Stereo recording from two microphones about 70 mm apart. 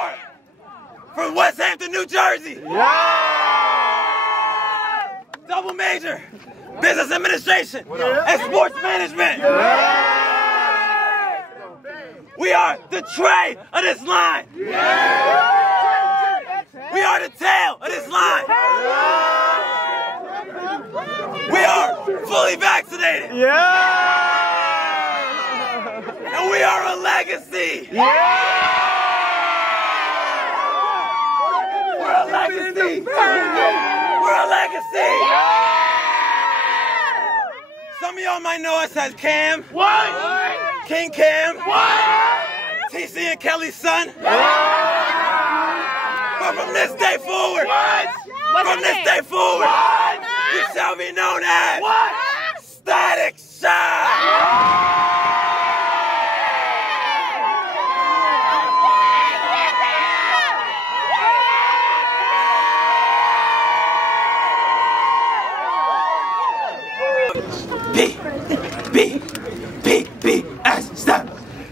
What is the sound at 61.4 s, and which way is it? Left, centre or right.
Crowd, left.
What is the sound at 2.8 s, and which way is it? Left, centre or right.
Crowd, left.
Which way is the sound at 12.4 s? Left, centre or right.
Centre.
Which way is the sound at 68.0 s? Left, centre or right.
Centre.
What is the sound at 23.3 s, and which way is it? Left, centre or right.
Speech, left.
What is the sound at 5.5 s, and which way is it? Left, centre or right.
Speech, centre.